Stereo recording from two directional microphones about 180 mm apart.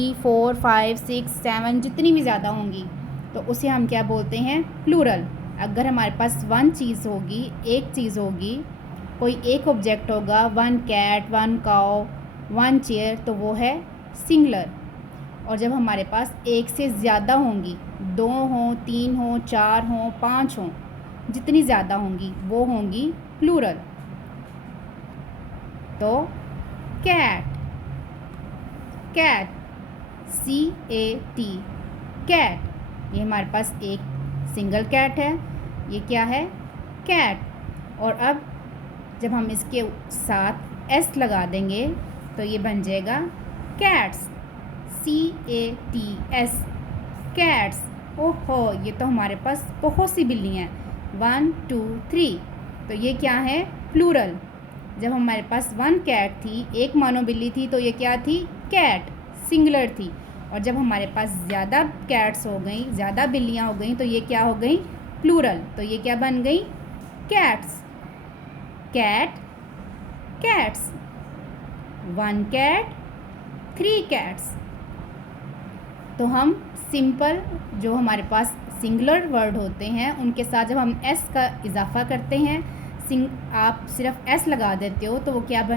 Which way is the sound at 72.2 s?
50° left (ahead or behind).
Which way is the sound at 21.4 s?
45° left (ahead or behind).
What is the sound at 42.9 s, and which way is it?
A woman's voice, 50° left (ahead or behind).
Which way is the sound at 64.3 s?
50° left (ahead or behind).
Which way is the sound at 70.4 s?
50° left (ahead or behind).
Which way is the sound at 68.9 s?
50° left (ahead or behind).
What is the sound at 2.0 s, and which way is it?
A woman's voice, 40° left (ahead or behind).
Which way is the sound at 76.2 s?
45° left (ahead or behind).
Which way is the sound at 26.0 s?
45° left (ahead or behind).